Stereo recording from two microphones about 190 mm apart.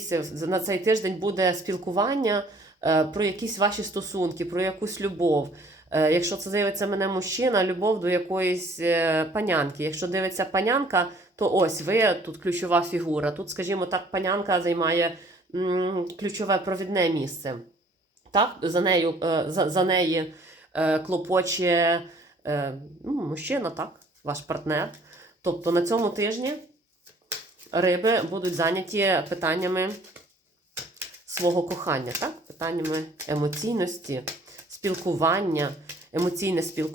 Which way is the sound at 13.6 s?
20° right (ahead or behind).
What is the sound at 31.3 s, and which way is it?
Speech, 15° right (ahead or behind).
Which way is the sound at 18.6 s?
20° right (ahead or behind).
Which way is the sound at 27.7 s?
15° right (ahead or behind).